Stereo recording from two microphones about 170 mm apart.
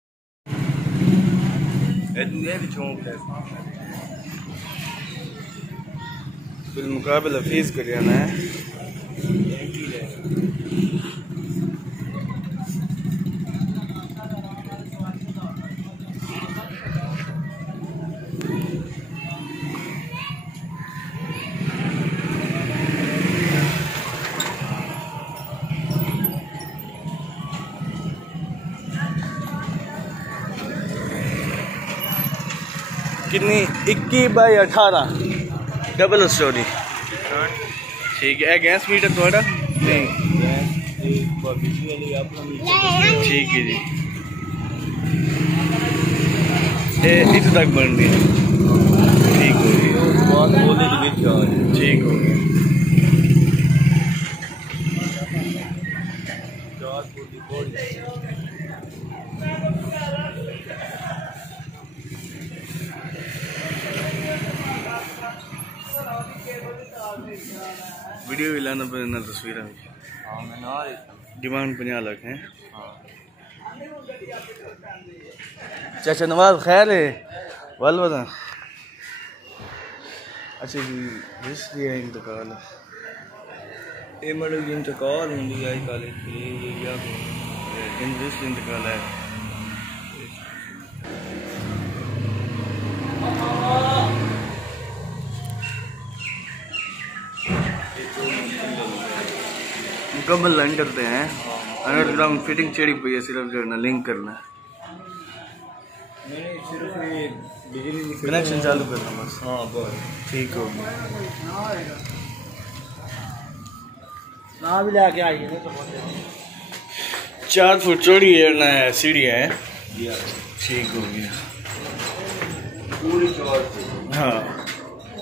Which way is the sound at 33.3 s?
5° right (ahead or behind).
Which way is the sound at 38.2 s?
5° left (ahead or behind).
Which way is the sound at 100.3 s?
15° left (ahead or behind).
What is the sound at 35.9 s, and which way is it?
A man's voice, 20° left (ahead or behind).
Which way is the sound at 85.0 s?
5° left (ahead or behind).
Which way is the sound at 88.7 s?
Centre (ahead or behind).